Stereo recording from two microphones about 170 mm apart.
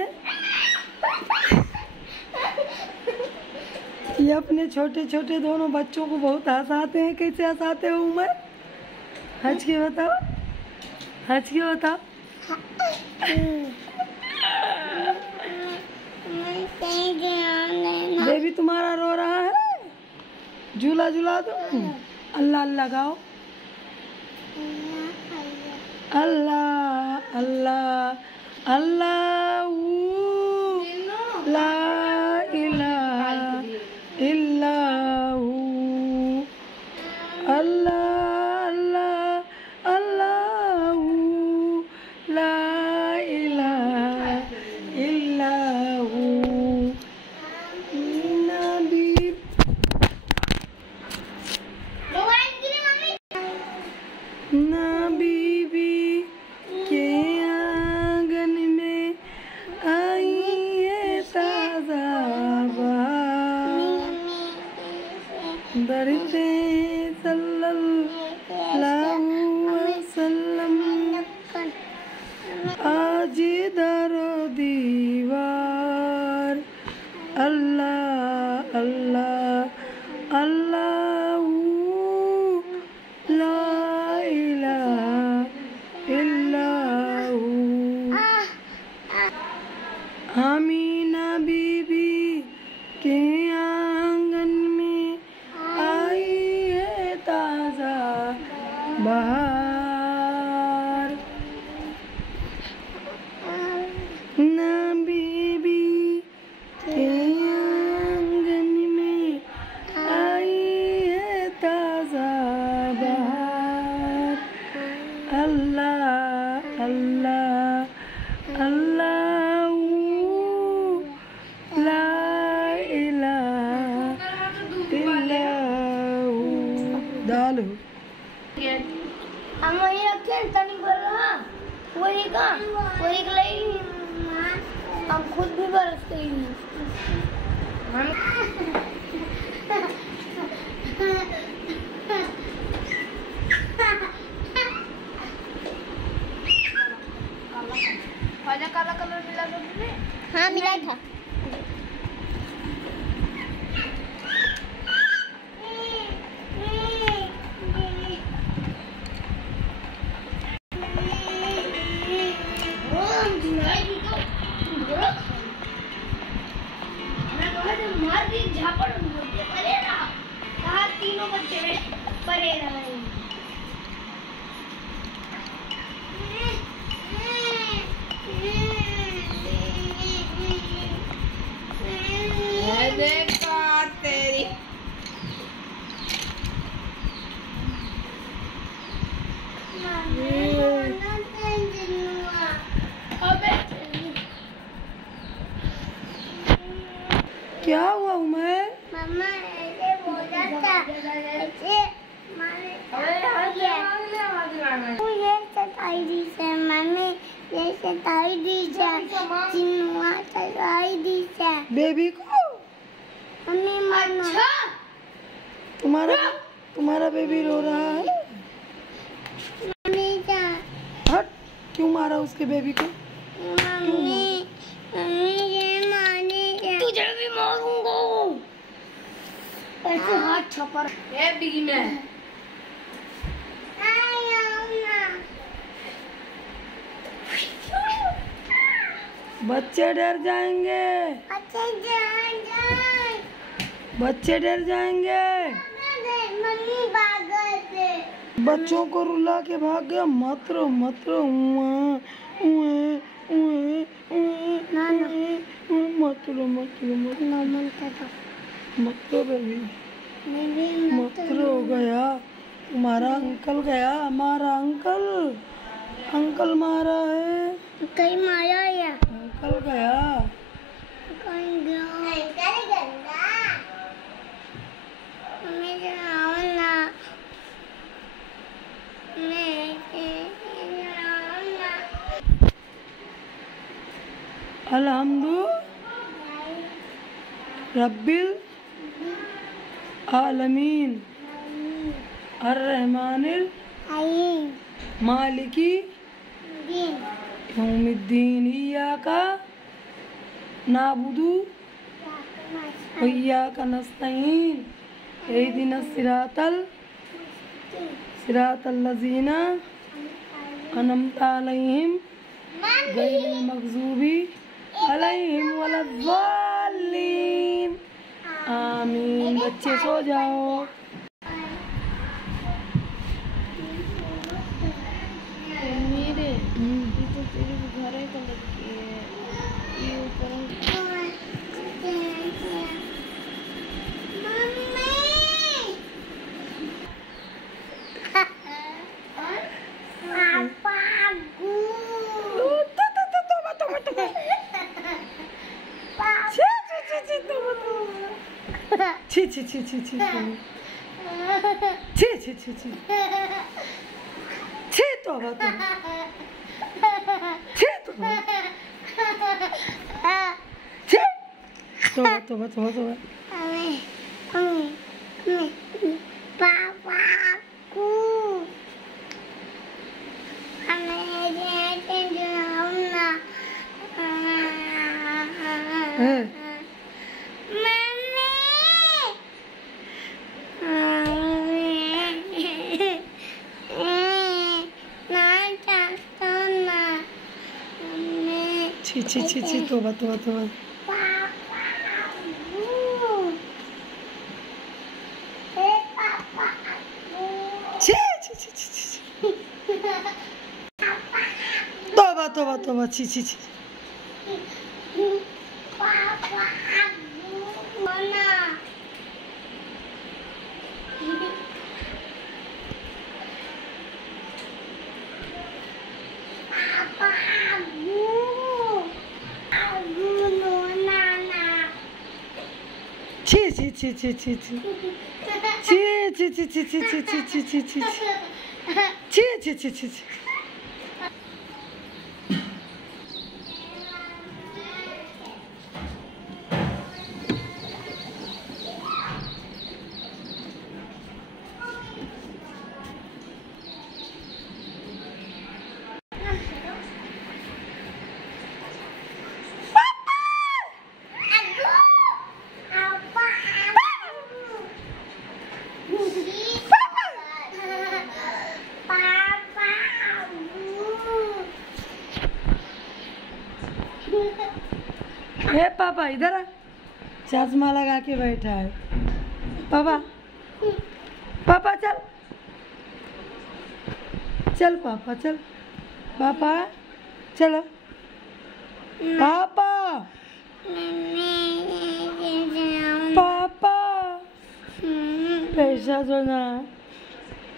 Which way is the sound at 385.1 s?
20° left (ahead or behind).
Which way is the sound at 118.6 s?
5° right (ahead or behind).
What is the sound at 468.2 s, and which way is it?
A woman's voice, 45° left (ahead or behind).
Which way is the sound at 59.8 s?
5° right (ahead or behind).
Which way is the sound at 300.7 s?
Centre (ahead or behind).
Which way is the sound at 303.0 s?
Centre (ahead or behind).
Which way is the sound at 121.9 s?
10° right (ahead or behind).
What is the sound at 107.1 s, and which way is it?
Child singing, 20° right (ahead or behind).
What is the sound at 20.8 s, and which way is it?
A woman's voice, centre (ahead or behind).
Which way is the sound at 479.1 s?
5° left (ahead or behind).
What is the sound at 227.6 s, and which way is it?
Wail, 25° left (ahead or behind).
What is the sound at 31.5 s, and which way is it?
Music, centre (ahead or behind).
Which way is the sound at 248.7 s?
10° right (ahead or behind).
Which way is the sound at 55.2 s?
Centre (ahead or behind).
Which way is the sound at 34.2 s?
Centre (ahead or behind).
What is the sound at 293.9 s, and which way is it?
Babbling, 25° left (ahead or behind).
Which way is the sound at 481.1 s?
50° left (ahead or behind).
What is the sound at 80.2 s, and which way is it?
Child singing, 5° right (ahead or behind).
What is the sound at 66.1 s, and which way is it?
Music, 15° left (ahead or behind).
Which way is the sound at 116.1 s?
5° right (ahead or behind).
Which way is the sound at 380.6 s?
20° left (ahead or behind).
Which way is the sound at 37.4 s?
5° left (ahead or behind).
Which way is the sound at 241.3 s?
5° left (ahead or behind).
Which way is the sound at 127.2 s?
Centre (ahead or behind).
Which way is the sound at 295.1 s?
5° right (ahead or behind).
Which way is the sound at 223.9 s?
25° left (ahead or behind).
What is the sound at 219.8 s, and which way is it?
Child singing, 25° left (ahead or behind).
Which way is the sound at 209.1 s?
20° left (ahead or behind).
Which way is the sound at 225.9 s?
55° left (ahead or behind).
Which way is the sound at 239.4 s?
10° right (ahead or behind).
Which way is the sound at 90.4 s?
5° right (ahead or behind).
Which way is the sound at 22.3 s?
15° left (ahead or behind).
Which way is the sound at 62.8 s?
5° right (ahead or behind).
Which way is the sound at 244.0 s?
Centre (ahead or behind).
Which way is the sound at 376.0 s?
5° left (ahead or behind).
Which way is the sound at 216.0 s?
25° right (ahead or behind).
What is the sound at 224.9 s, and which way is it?
Child singing, 35° left (ahead or behind).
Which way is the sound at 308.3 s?
5° left (ahead or behind).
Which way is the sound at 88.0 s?
15° left (ahead or behind).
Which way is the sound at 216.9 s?
Centre (ahead or behind).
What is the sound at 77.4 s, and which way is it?
Mantra, 5° right (ahead or behind).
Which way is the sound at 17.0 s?
30° left (ahead or behind).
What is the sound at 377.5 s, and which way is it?
Child singing, 5° left (ahead or behind).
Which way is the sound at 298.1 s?
5° right (ahead or behind).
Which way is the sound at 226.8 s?
5° left (ahead or behind).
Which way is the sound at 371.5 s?
20° left (ahead or behind).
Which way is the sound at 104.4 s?
5° right (ahead or behind).